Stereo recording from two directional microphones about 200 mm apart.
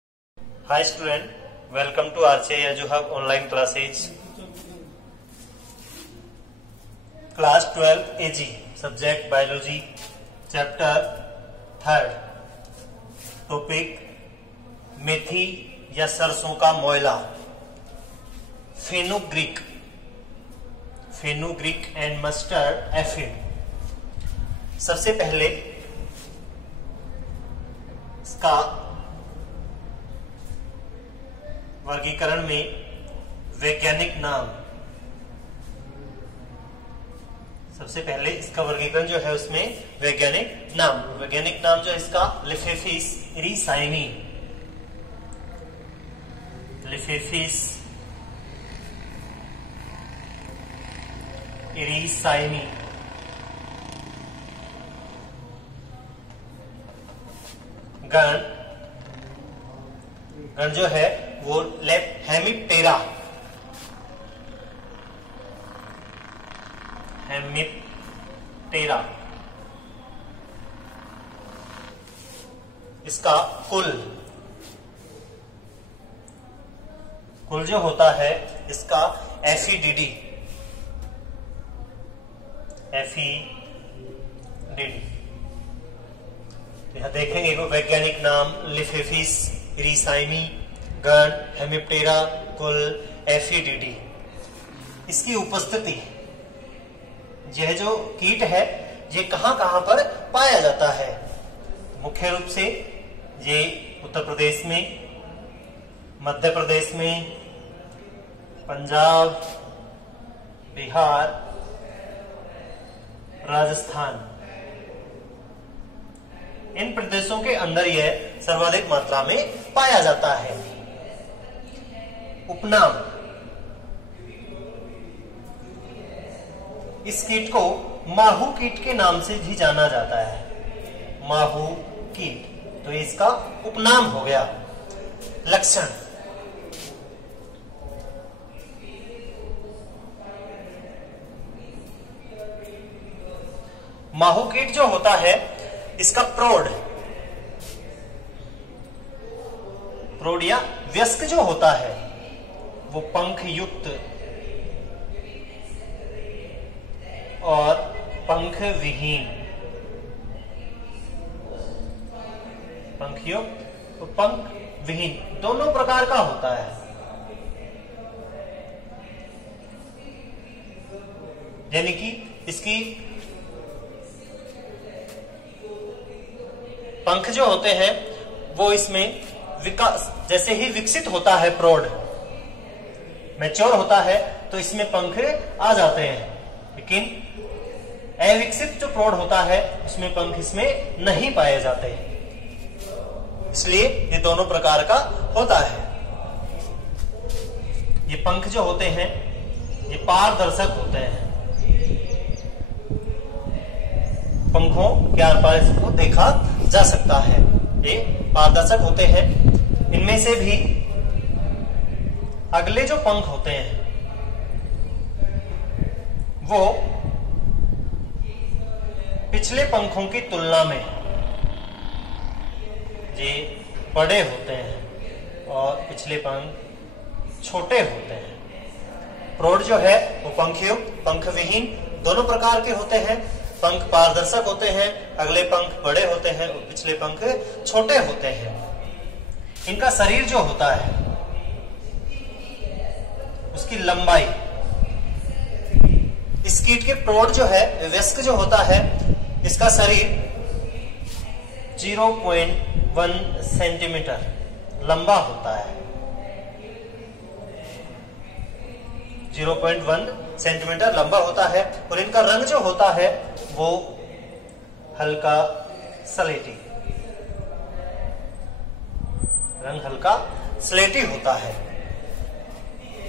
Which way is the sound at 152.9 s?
Centre (ahead or behind).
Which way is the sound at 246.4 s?
15° right (ahead or behind).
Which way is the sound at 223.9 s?
Centre (ahead or behind).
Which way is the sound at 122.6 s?
15° right (ahead or behind).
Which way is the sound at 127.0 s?
15° right (ahead or behind).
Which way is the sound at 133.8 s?
20° right (ahead or behind).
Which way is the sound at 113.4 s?
10° right (ahead or behind).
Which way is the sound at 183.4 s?
Centre (ahead or behind).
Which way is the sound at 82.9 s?
10° right (ahead or behind).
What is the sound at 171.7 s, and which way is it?
A man's voice, 5° left (ahead or behind).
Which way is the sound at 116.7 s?
5° right (ahead or behind).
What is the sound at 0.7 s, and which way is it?
A man's voice, 10° right (ahead or behind).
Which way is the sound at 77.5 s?
10° right (ahead or behind).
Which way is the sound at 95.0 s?
15° right (ahead or behind).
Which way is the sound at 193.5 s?
15° right (ahead or behind).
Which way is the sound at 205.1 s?
5° right (ahead or behind).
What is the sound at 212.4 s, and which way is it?
Speech, centre (ahead or behind).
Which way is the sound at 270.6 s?
10° right (ahead or behind).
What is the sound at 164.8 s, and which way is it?
A man's voice, 5° left (ahead or behind).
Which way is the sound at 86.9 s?
10° right (ahead or behind).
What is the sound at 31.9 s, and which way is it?
A man's voice, 15° right (ahead or behind).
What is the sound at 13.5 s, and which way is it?
A man's voice, 10° right (ahead or behind).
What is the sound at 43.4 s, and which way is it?
A man's voice, 10° right (ahead or behind).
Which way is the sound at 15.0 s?
10° right (ahead or behind).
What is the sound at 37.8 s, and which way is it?
A man's voice, 15° right (ahead or behind).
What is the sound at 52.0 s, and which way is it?
A woman's voice, 10° right (ahead or behind).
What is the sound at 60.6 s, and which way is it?
A man's voice, 15° right (ahead or behind).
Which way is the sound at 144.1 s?
5° right (ahead or behind).